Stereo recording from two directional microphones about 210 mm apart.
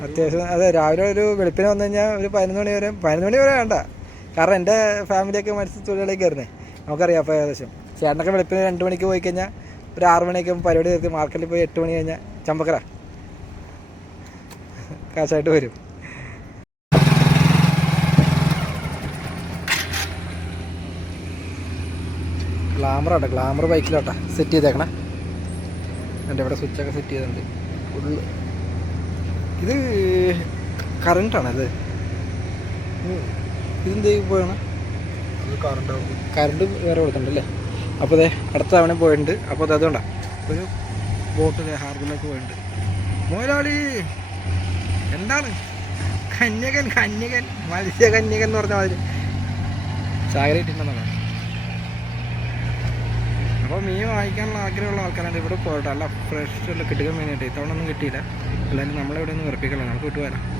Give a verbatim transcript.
അത്യാവശ്യം അതെ. രാവിലെ ഒരു വെളുപ്പിന് വന്നു കഴിഞ്ഞാൽ ഒരു പതിനൊന്ന് മണി വരെ പതിനൊന്ന് മണി വരെ വേണ്ട. കാരണം എൻ്റെ ഫാമിലിയൊക്കെ മത്സ്യത്തൊഴിലാളിക്ക് കയറുന്നേ നമുക്കറിയാം. അപ്പോൾ ഏകദേശം ചേട്ടനൊക്കെ വെളുപ്പിന് രണ്ട് മണിക്ക് പോയി കഴിഞ്ഞാൽ ഒരു ആറ് മണിയൊക്കെ പരിപാടി തീർത്ത് മാർക്കറ്റിൽ പോയി എട്ട് മണി കഴിഞ്ഞാൽ ചമ്പക്കര കാശായിട്ട് വരും. ഗ്ലാമറാട്ടെ, ഗ്ലാമർ ബൈക്കിലോട്ടെ സെറ്റ് ചെയ്തേക്കണേ. എൻ്റെ ഇവിടെ സ്വിച്ചൊക്കെ സെറ്റ് ചെയ്തിട്ടുണ്ട് ഫുള്ള്. ഇത് കറണ്ടാണത്. ഇതെന്ത് പോയാണ്? കറണ്ട് കറണ്ട് വേറെ കൊടുക്കണ്ടല്ലേ. അപ്പോൾ അതെ അടുത്ത തവണ പോയിട്ടുണ്ട്. അപ്പോൾ അത് അതുകൊണ്ടാണ് ഒരു ബോട്ട് ഹാർബറിലേക്ക് പോയിട്ടുണ്ട്. മുതലാളി എന്താണ് കന്യകൻ കന്യകൻ മത്സ്യ കന്യകൻ എന്ന് പറഞ്ഞ മാതിരി ചാകരയിട്ടുണ്ടെന്നാണ്. അപ്പോൾ മീൻ വാങ്ങിക്കാനുള്ള ആഗ്രഹമുള്ള ആൾക്കാരാണ് ഇവിടെ പോയിട്ട്. അല്ല ഫ്രഷ് കിട്ടുക മീനായിട്ട് ഇത്തവണ ഒന്നും കിട്ടിയില്ല. എല്ലാവരും നമ്മളിവിടെ ഒന്ന് വെറുപ്പിക്കലാണ്. നമുക്ക് വിട്ടുപോയാലോ.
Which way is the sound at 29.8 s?
30° left (ahead or behind).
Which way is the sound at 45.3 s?
10° left (ahead or behind).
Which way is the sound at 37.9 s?
25° left (ahead or behind).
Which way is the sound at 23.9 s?
15° left (ahead or behind).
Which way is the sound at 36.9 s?
35° left (ahead or behind).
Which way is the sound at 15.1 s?
10° left (ahead or behind).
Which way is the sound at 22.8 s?
5° left (ahead or behind).